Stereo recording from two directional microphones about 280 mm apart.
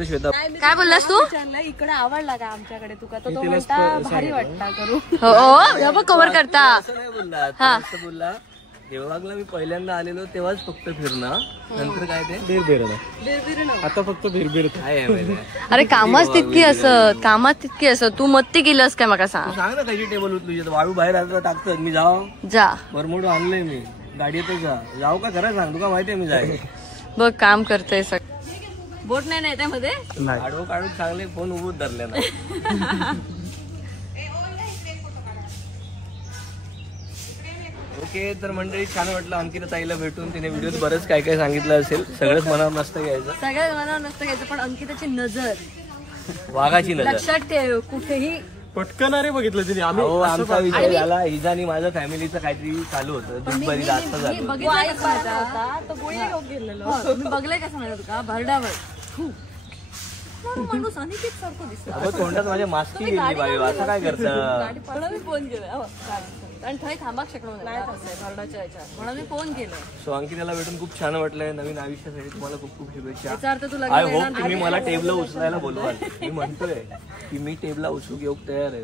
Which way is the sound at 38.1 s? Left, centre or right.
Centre.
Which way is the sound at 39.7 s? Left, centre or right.
Centre.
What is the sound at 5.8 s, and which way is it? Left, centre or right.
A woman's voice, centre.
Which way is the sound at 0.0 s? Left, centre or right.
Centre.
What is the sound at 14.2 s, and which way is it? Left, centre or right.
Speech, right.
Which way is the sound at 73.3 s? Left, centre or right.
Centre.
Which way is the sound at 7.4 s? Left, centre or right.
Centre.